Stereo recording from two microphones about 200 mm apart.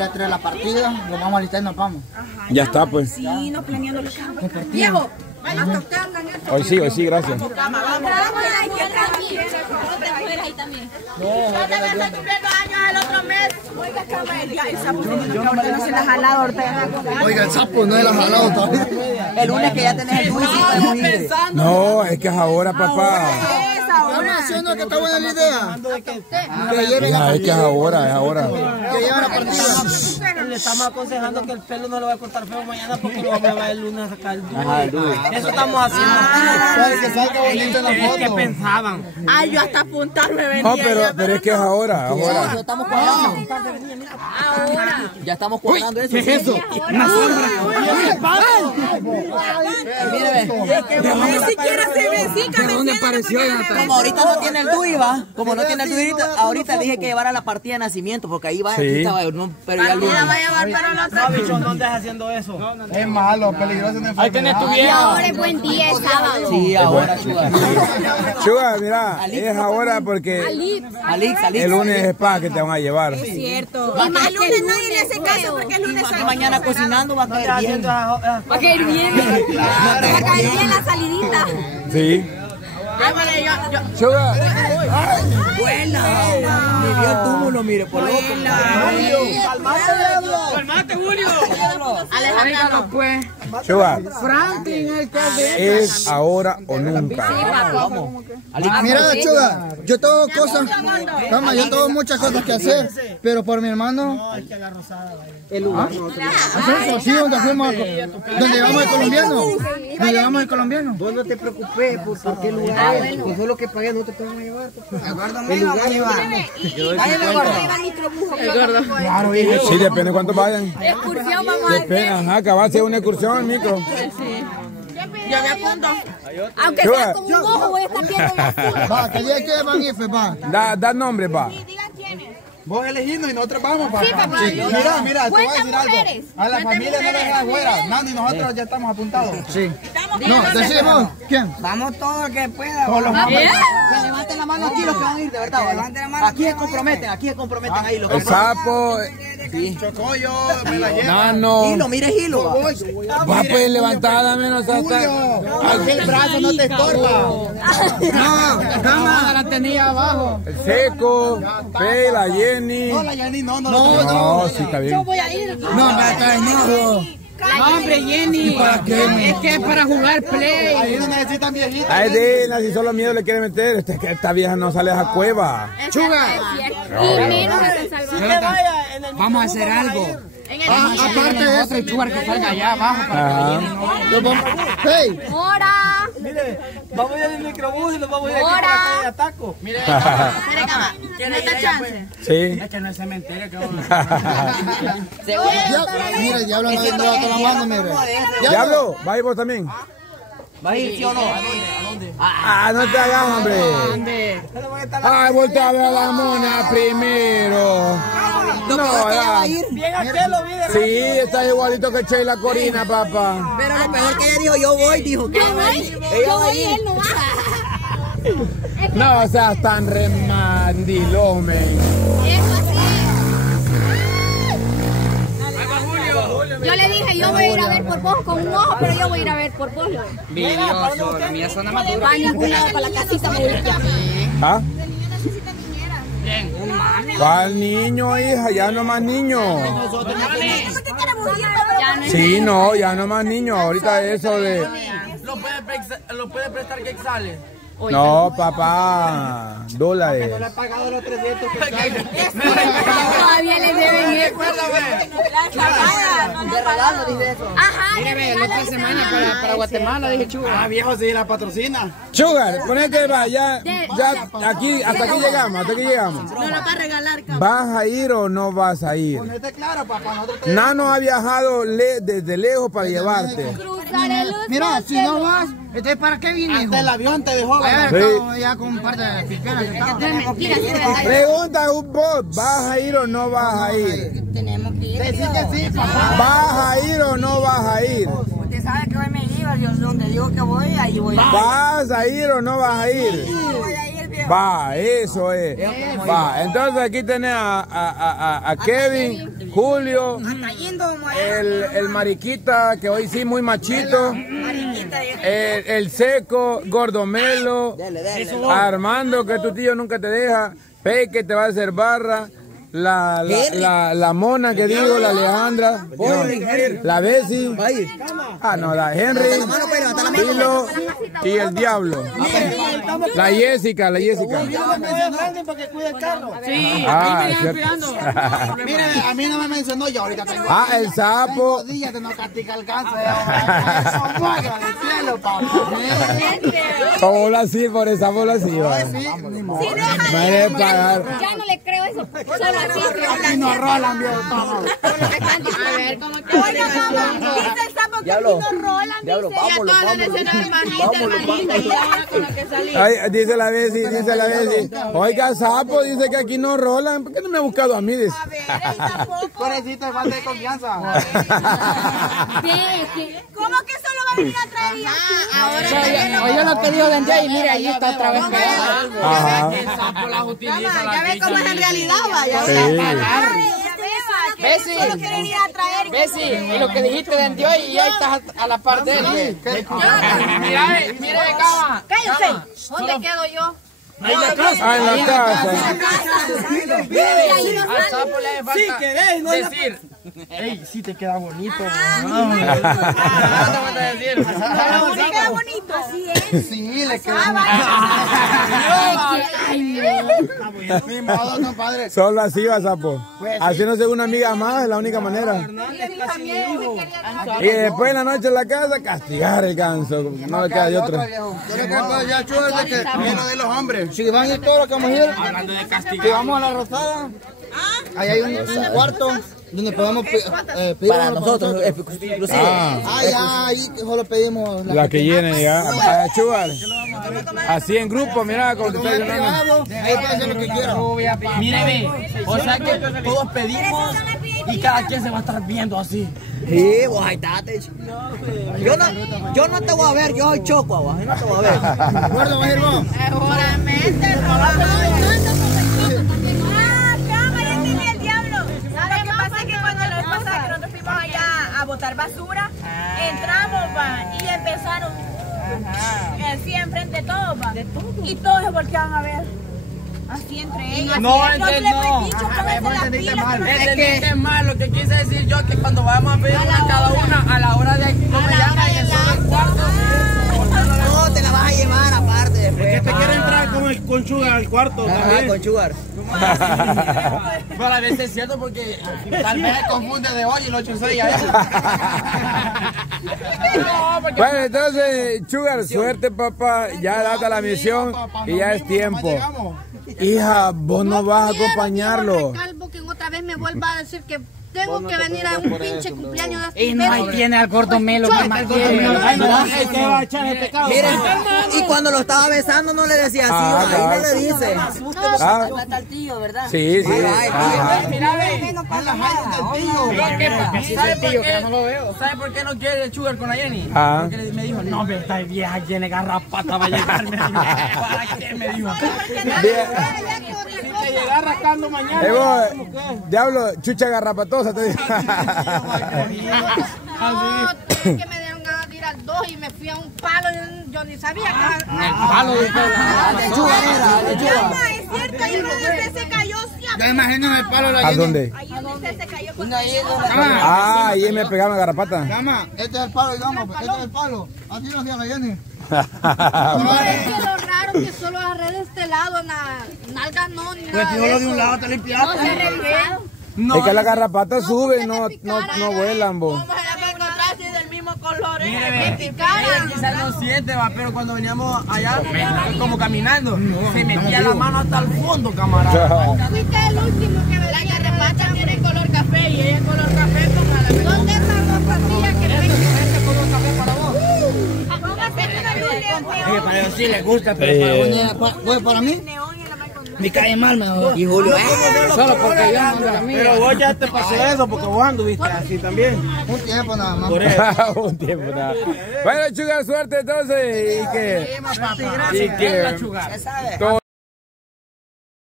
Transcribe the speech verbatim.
Atrás la partida, lo vamos a alistar y nos vamos. Ajá, ya, ya está pues. Sí, nos planeando los campos. Viejo, vaya tocando en esto. Hoy sí, hoy sí, gracias. Vamos, vamos. No te mueres ahí también. No, yo te voy a estar cumpliendo años el otro mes. Oiga, cama, el sapo. Yo no me se la jalado ahorita. Oiga, el sapo no es la jalado todavía. El lunes que ya tenés el dulce para ir. No, es que es ahora, papá. Ahora sí o no, que está buena la idea. Ya, es que es ahora, es ahora. Que lleva la partida. Le estamos aconsejando que el pelo no lo va a cortar feo mañana porque lo vamos a llevar el lunes a sacar el dulce. Eso estamos haciendo. Para que salga bonito en la foto. ¿Qué pensaban? Ay, yo hasta apuntarme venía. No, pero, pero es que es ahora. Ahora. Ya estamos cuadrando. Ahora. Ya estamos cuadrando eso. ¿Qué es eso? Una sombra. Mire, ni siquiera se ve. ¿De dónde apareció? Como ahorita no tiene el D U I, va. Como no tiene el D U I, ahorita le dije que llevara la partida de nacimiento porque ahí va. Pero ya lunes. No, bicho, no andes haciendo eso. Es malo, peligroso. Ahí tenés tu vieja. Ahora es buen día, es sábado. Sí, ahora, Chuga. Chuga, mira, es ahora porque el lunes es para que te van a llevar. Es cierto. Y más el lunes nadie le hace caso porque el lunes sale. Mañana cocinando va a caer bien. Va a caer bien. Va a caer bien la salidita. Sí. Chuga. Buena. Me vio el túmulo, mire, por loco. Calmate, Julio. Alejandro, pues. Chuga. Franklin, el que es ahora o nunca. Vamos. Mira, Chuga, yo tengo cosas, toma, yo tengo muchas cosas que hacer, pero por mi hermano. No, es que la rosada. El lugar. Sí, donde fuimos, donde llevamos el colombiano. Donde llevamos el colombiano. Vos no te preocupes por qué lugar. Pues eso es lo que pagué, no te pueden llevar. El lugar lleva. Claro, sí, depende de cuánto vayan. Excursión vamos a hacer. Ajá, acabar de hacer una excursión al micro. Sí. Ya me apunto. Aunque sea con un ojo, voy a estar viendo la. Va, ¿qué día que van a ir, va? Da, da nombre, va. Sí, digan quiénes. Vos elegimos y nosotros vamos, papá. Sí, papá. Sí. Mira, mira, te voy a decir algo. A la familia no le dejas afuera. Nando y nosotros ya estamos apuntados. Sí. No, decimos. ¿Quién? Vamos todos que pueda. Todos los que levanten la mano aquí los que van a ir, de verdad. Levanten la mano. Aquí se comprometen, aquí se comprometen ahí. El sapo. Sí. Chocoyo, me la lleva. Nano. Hilo, mire Hilo. Va pues levantada menos hasta. El brazo no te estorba. No, cama la tenía abajo. El Seco, P, la Jenny. No, la Jenny no, no. No, no, sí está bien. Yo voy a ir. No, me está enojo. No, hombre, Jenny. ¿Para qué? Es que es para jugar play. Ahí no necesitan viejitas. Ay, Dina, si solo miedo le quiere meter. Este, que esta vieja no sale a esa cueva. Chuga. Y menos en Salvador. Vamos a hacer algo. Ah, aparte de otro chugar que salga allá abajo para que no. Hey. ¡Hora! Mire, vamos a ir en el microbús y nos vamos a ir aquí para la calle de Ataco. Mire, mire, cama. ¿Tiene esta chance? Sí. Es que no es cementerio que vamos a... Mire, Diablo no ha dado la mano, mire. Diablo, ¿va a ir vos también? ¿Va a ir sí o no? ¿A dónde? Ah, no te hagas, hombre. ¿Dónde? Ay, voltea a ver a la mona primero. No, va a ir. Bien aquelo, mire. Sí, está igualito que Sheila Corina, papá. Pero lo mejor que ella dijo, yo voy, dijo que va a ir. Yo voy y él no va. No seas tan remandilón, men. Eso sí. Yo le dije, yo voy a ir a ver por vos con un ojo, pero yo voy a ir a ver por vos. Vidioso, la mía zona madura. Va a ningún lado para la casita, me voy a ¿Ah? ¿Cuál niño, hija? Ya no más niño. Sí, no, ya no más niño. Ahorita eso de... ¿Lo puede prestar que sale? No, papá, dólares. No le ha pagado los trescientos que todavía le deben eso. De regalo, dice eso. Ajá. Mire, la otra semana para, para Guatemala, dije Chugar. Ah, viejo, sí, la patrocina. Chugar, ponete, va, ya, ya, aquí, hasta aquí llegamos, hasta aquí llegamos. No la va a regalar, cabrón. ¿Vas a ir o no vas a ir? Ponete claro, papá. Nano ha viajado le, desde lejos para llevarte. Mira, si no vas, entonces ¿para qué vine? Hasta el avión te dejó. A ver, sí. Ya con parte de pisperas. Pregunta un bot, ¿vas a ir o no vas a ir? Tenemos que ir. Decir que sí, papá. ¿Vas a ir o no vas a ir? Usted sabe que hoy me iba, yo donde digo que voy, ahí voy. ¿Vas a ir o no vas a ir? Voy a ir, viejo. Va, eso es. Va, entonces aquí tenés a, a, a, a Kevin, Julio. El, el mariquita, que hoy sí muy machito. El, el seco, Gordomelo. Armando, que tu tío nunca te deja. Peque te va a hacer barra. La, la, la, la mona que digo, la Alejandra, no, la Bessie, ah no, la Henry, Pilo y el Diablo, la Jessica, la Jessica. Sí, ah, mire, a mí no me mencionó, yo ahorita tengo. Ah, el sapo. días de no castigar el cáncer. ¿Cómo habla así por esa bola así? Ya no le creo eso. Aquí no rolan, viejo. A ver, ¿cómo te dice el sapo que aquí no rolan? Diablo, vámonos, vámonos. Dice la Bessie, dice la Bessie. Oiga, sapo, dice que aquí no rolan. ¿Por qué no me ha buscado a mí? Dice. A ver, tampoco. Pobrecito, falta de confianza. ¿Cómo que solo va a venir a traer? Ahora, oye lo que dijo Dende y mira, ahí está otra vez pegado. Ya ves cómo es en realidad, vaya. Sí. Bessie, Bessie, y lo que dijiste de Dios y ahí estás a la par de él. Mira, mira de acá. Cállate. ¿Dónde quedo yo? En la casa. Ah, en la casa. Al sapo le hace falta decir. Ey, sí te queda bonito. Ah, te decir. ¿Le queda bonito? Así es. Sí, le queda bonito. Ni modo, no, padre. Solo así va, sapo. Haciéndose una amiga más es la única manera. Y después en la noche en la casa, castigar el ganso. No le queda de otra. Yo le cuento ya, chulo, de que lo de los hombres. Si van a ir todos los que vamos a ir, hablando de castigar, si vamos a la Rosada, ahí hay un, un cuarto donde podemos eh, pedir para nosotros, inclusive. Ah, ah, ya, ahí solo pedimos la, la que llene ya. A chubar. Así en grupo, mira, como te está diciendo. Ahí puede hacer lo que quiera. Míreme, o sea que todos pedimos y cada quien se va a estar viendo así. Sí, vos ahí estate. Yo no, yo no te voy a ver, yo soy choco, vos. Yo no te voy a ver. ¿De acuerdo, vas a ir vos? Seguramente, trabajando. Ah, cama, ya tiene el diablo. Lo que pasa es que cuando la vez pasada que nosotros fuimos allá a botar basura, entramos, va, y empezaron así enfrente de todos, va. Y todos se volteaban a ver. Así entre ellos. No, entonces no. Entendiste mal. Lo que quise decir yo que cuando vamos a pedir una cada una a la hora de no me llama y el cuarto. No, te la vas a llevar aparte. Es que te quiere entrar con el con Sugar al cuarto también. Con Sugar. Pero a veces es cierto porque tal vez se confunde de hoy el ocho seis a eso. Bueno, entonces, Sugar, suerte, papá. Ya date la misión y ya es tiempo. Hija, vos no vas a acompañarlo. Calvo que otra vez me vuelva a decir que tengo que venir a un pinche cumpleaños de este. Y no, ahí tiene al Gordomelo. Miren, y cuando lo estaba besando no le decía así, ahí no le dice. Va al tío, ¿verdad? Sí, sí. Mira, ve. ¿Sabe por qué no quiere el Sugar con la Jenny? Porque me dijo, no, ve, esta vieja Jenny garrapata va a llegarme. ¿Para qué? Me dijo. Si te llega rascando mañana. Diablo, chucha garrapatosa te digo. No, es que me dieron ganas de ir al dos y me fui a un palo. Yo ni sabía que... El palo de Sugar era. Es cierto, ahí donde usted se cayó. Yo imagino el palo de la Jenny. ¿A dónde? Ahí donde usted se cayó. Ah, ahí me pegaron la garrapata. Gama, este es el palo, digamos. Este es el palo. Así lo hacía la Jenny. No, es que lo raro que solo agarré de este lado, na, nalga no, ni nada. Pues si solo de un lado te limpiaste. No se arreglado. No, es que la garrapata sube, no, no, no vuelan, vos. ¿Cómo se la encontraste del mismo color? Mire, quizás no siente, va, pero cuando veníamos allá, como caminando, no, se metía la mano hasta el fondo, camarada. Fuiste el último que me la garrapata tiene color café y ella es color café, póngala. ¿Dónde están las pastillas que me este color café para vos? Oye, para ellos sí les gusta, pero eh. para, para, para mí me cae mal mejor. Y Julio, eh, solo porque yo ando la mía. Pero vos ya te pasó eso porque vos anduviste así también. Un tiempo nada más. Por eso. Un tiempo nada más. Bueno, Sugar, suerte entonces. Y que... Y que...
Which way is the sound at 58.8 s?
10° left (ahead or behind).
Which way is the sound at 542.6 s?
20° left (ahead or behind).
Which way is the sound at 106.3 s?
45° left (ahead or behind).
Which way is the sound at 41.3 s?
15° left (ahead or behind).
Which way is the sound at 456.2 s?
5° left (ahead or behind).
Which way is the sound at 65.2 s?
60° left (ahead or behind).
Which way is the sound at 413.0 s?
20° left (ahead or behind).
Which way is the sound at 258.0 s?
50° right (ahead or behind).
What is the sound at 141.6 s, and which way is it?
Speech, 10° left (ahead or behind).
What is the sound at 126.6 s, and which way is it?
Speech, 55° left (ahead or behind).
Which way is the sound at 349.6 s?
40° left (ahead or behind).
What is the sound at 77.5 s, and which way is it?
Speech, 10° right (ahead or behind).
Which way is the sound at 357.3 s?
20° left (ahead or behind).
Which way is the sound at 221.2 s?
30° left (ahead or behind).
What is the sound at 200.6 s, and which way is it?
A man's voice, 35° right (ahead or behind).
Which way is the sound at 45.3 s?
30° right (ahead or behind).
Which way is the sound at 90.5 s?
55° right (ahead or behind).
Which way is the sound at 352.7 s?
15° left (ahead or behind).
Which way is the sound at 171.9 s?
15° left (ahead or behind).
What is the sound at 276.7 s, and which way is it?
Speech, 30° left (ahead or behind).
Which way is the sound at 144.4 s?
20° right (ahead or behind).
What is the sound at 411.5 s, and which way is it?
A man's voice, 50° left (ahead or behind).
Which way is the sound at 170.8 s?
40° left (ahead or behind).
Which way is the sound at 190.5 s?
65° left (ahead or behind).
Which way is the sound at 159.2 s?
25° right (ahead or behind).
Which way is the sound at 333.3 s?
15° left (ahead or behind).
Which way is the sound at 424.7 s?
35° left (ahead or behind).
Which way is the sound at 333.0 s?
15° left (ahead or behind).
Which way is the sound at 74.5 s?
55° right (ahead or behind).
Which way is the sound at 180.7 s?
40° right (ahead or behind).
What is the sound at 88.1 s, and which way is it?
Speech, 60° right (ahead or behind).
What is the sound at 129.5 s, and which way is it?
Speech, 60° right (ahead or behind).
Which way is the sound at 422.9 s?
20° left (ahead or behind).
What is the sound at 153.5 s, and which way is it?
Speech, 30° right (ahead or behind).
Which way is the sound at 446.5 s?
20° right (ahead or behind).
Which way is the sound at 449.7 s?
5° left (ahead or behind).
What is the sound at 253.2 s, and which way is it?
Speech, 70° left (ahead or behind).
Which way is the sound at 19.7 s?
5° right (ahead or behind).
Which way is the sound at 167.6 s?
60° right (ahead or behind).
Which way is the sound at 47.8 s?
25° right (ahead or behind).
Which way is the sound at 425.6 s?
20° left (ahead or behind).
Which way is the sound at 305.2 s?
Centre (ahead or behind).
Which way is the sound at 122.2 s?
50° left (ahead or behind).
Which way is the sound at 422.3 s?
35° left (ahead or behind).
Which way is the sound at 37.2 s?
40° left (ahead or behind).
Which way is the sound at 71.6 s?
15° left (ahead or behind).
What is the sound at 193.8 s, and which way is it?
Speech, 15° left (ahead or behind).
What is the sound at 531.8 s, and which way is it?
Speech, 65° left (ahead or behind).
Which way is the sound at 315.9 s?
40° right (ahead or behind).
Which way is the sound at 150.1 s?
50° left (ahead or behind).